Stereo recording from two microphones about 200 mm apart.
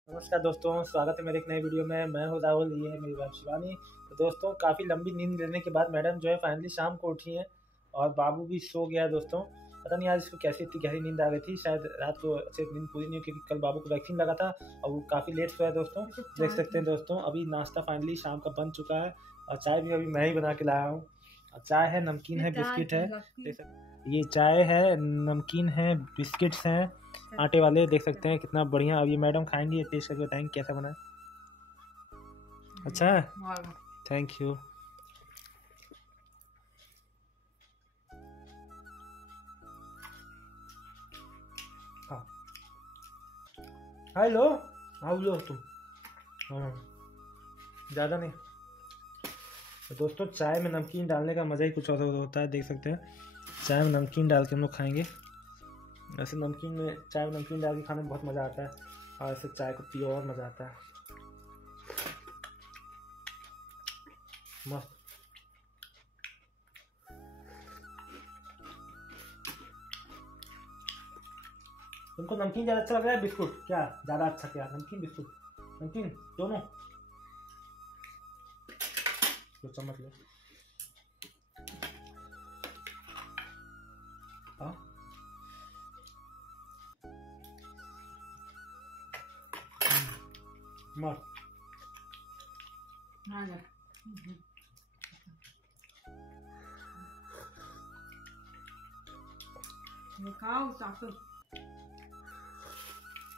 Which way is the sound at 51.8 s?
55° left (ahead or behind).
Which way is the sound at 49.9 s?
5° left (ahead or behind).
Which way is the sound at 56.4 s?
20° left (ahead or behind).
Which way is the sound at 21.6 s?
15° right (ahead or behind).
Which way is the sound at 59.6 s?
Centre (ahead or behind).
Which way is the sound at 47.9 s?
10° left (ahead or behind).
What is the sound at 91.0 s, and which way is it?
Speech, centre (ahead or behind).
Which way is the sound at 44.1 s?
15° left (ahead or behind).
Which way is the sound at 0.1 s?
Centre (ahead or behind).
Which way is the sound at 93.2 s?
20° right (ahead or behind).